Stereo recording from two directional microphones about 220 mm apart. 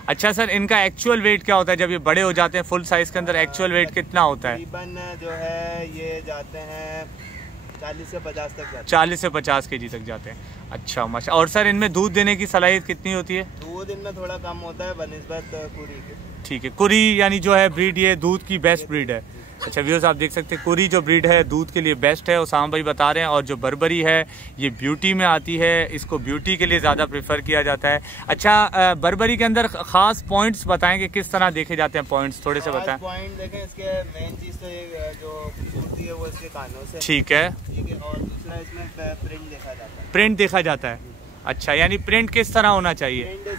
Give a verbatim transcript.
अच्छा सर, इनका actual wait क्या होता है जब ये बड़े हो जाते हैं? फुल साइज के अंदर एक्चुअल वेट कितना होता है? तकरीबन जो है ये जाते हैं चालीस से पचास तक जाते हैं। चालीस से पचास केजी तक जाते हैं। अच्छा माशा। और सर इनमें दूध देने की सलाहियत कितनी होती है? दूध इनमें थोड़ा कम होता है बनिस्बत कुरी के। ठीक है, कुरी यानी जो है ब्रीड ये दूध की बेस्ट ब्रीड है। अच्छा व्यूअर्स, आप देख सकते हैं कुरी जो ब्रीड है दूध के लिए बेस्ट है, उसामा भाई बता रहे हैं। और जो बर्बरी है ये ब्यूटी में आती है, इसको ब्यूटी के लिए ज़्यादा प्रेफर किया जाता है। अच्छा, बर्बरी के अंदर खास पॉइंट्स बताएं कि किस तरह देखे जाते हैं? पॉइंट्स थोड़े से बताएं। पॉइंट देखें, इसके मेन चीज़ तो ये जो खूबसूरती है वो इसके कानों से। ठीक है, ठीक है। और दूसरा इसमें प्रिंट देखा जाता है। प्रिंट देखा जाता है। अच्छा, यानी प्रिंट किस तरह होना चाहिए?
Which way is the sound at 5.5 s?
30° left (ahead or behind).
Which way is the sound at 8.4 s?
Centre (ahead or behind).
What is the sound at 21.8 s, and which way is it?
Speech, 10° right (ahead or behind).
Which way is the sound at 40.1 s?
Centre (ahead or behind).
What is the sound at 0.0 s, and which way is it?
Speech, 5° left (ahead or behind).